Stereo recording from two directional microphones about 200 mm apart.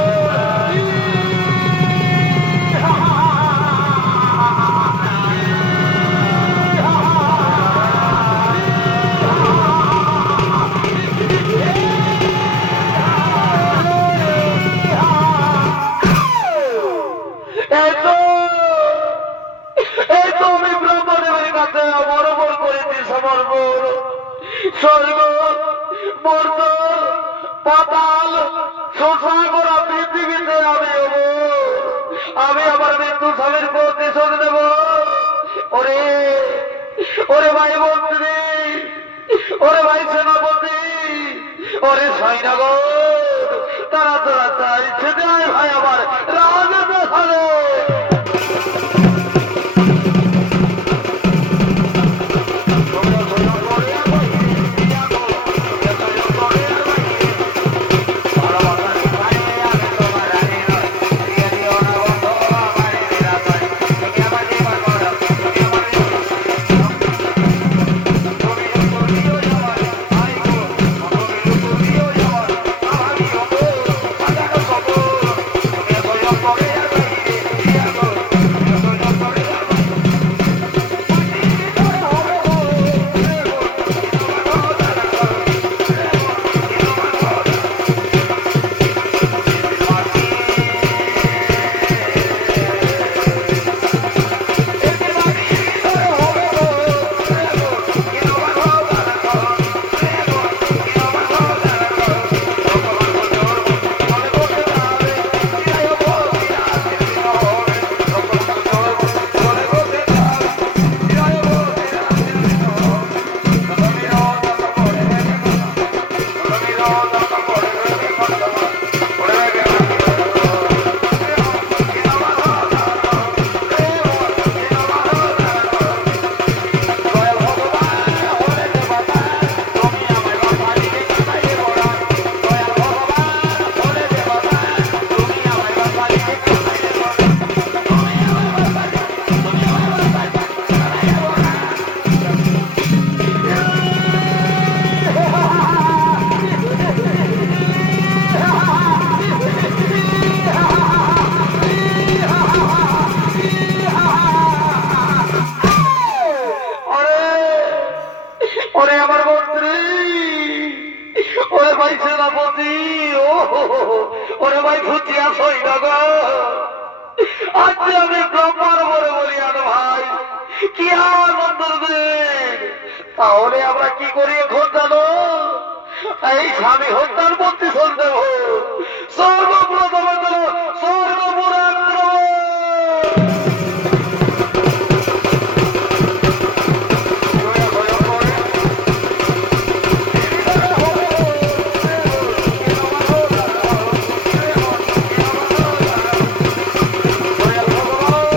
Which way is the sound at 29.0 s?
25° right (ahead or behind).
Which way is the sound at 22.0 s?
25° right (ahead or behind).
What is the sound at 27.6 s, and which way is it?
Music, 25° right (ahead or behind).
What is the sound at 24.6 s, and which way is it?
A man's voice, 25° right (ahead or behind).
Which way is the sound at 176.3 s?
20° right (ahead or behind).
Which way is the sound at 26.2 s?
25° right (ahead or behind).